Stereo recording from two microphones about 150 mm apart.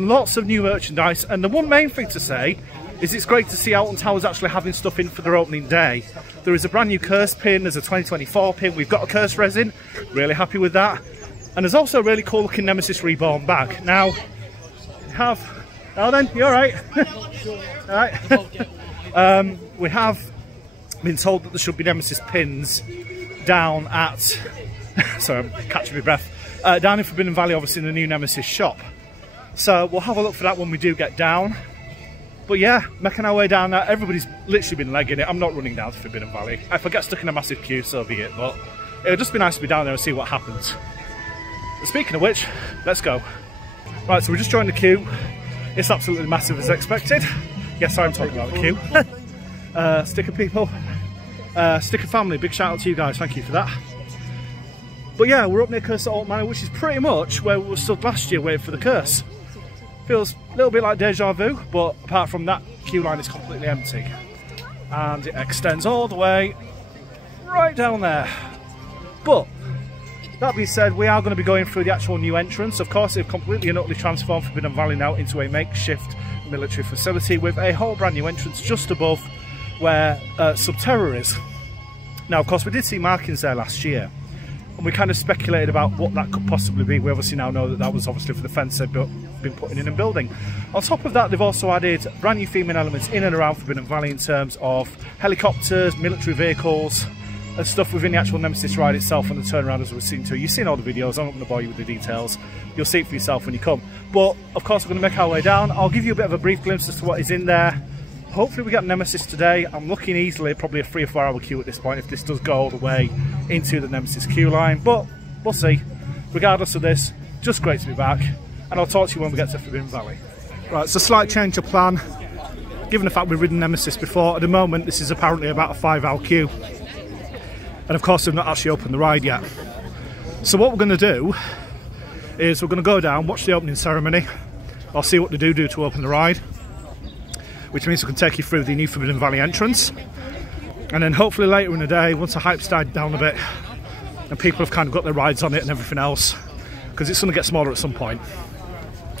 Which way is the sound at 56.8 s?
10° left (ahead or behind).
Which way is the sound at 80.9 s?
Centre (ahead or behind).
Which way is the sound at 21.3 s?
15° left (ahead or behind).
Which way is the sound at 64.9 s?
5° left (ahead or behind).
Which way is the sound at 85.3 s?
10° left (ahead or behind).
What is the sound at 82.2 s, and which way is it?
Speech, 10° left (ahead or behind).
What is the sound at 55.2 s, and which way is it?
Speech, 20° left (ahead or behind).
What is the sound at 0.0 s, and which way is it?
Speech, 10° left (ahead or behind).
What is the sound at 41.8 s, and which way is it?
A man's voice, 5° left (ahead or behind).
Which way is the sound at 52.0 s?
Centre (ahead or behind).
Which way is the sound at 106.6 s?
10° left (ahead or behind).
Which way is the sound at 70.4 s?
20° left (ahead or behind).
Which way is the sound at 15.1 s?
15° left (ahead or behind).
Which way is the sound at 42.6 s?
10° left (ahead or behind).